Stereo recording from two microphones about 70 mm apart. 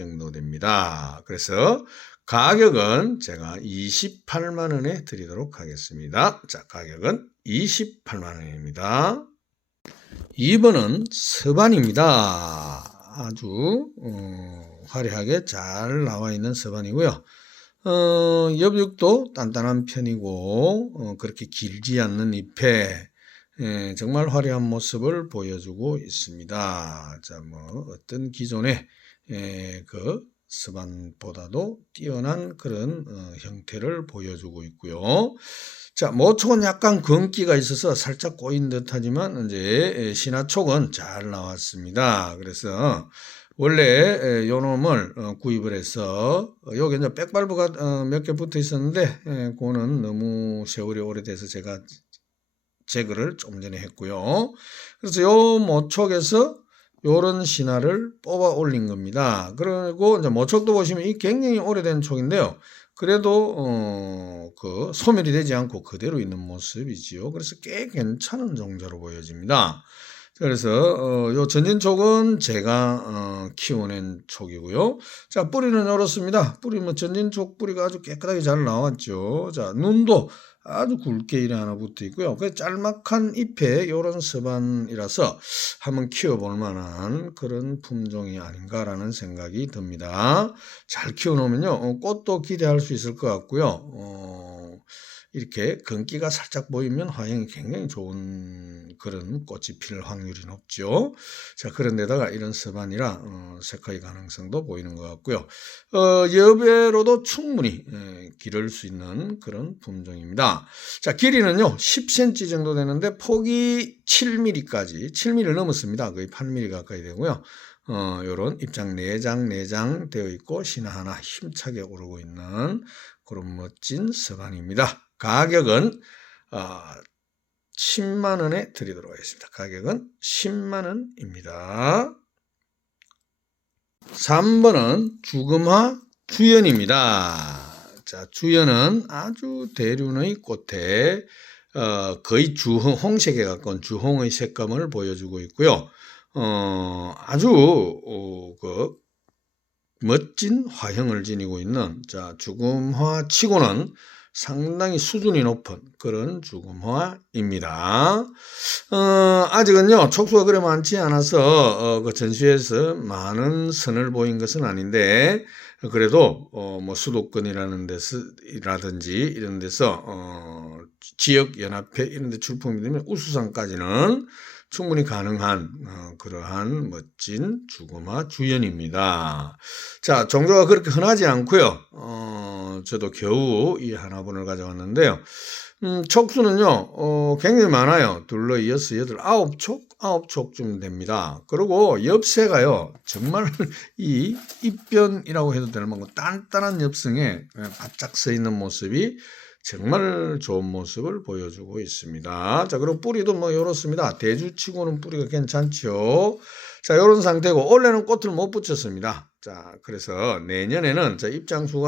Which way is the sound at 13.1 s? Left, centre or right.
Right.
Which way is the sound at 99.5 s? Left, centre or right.
Right.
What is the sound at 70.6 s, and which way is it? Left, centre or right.
Speech, right.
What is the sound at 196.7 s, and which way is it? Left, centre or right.
Speech, right.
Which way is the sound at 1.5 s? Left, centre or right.
Right.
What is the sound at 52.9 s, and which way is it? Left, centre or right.
Speech, right.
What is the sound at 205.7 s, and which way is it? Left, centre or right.
Speech, right.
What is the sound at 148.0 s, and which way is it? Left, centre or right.
Speech, right.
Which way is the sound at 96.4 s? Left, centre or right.
Right.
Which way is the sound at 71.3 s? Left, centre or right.
Right.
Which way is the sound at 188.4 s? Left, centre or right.
Right.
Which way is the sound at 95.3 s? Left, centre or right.
Right.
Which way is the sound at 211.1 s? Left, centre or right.
Right.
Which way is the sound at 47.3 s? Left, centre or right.
Right.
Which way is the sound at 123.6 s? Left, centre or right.
Right.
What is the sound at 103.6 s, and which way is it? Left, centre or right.
Speech, right.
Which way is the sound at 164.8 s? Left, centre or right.
Right.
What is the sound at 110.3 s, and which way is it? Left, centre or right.
Speech, centre.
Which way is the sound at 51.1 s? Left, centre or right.
Right.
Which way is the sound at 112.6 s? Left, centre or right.
Right.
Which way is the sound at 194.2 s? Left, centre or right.
Right.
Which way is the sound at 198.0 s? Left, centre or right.
Right.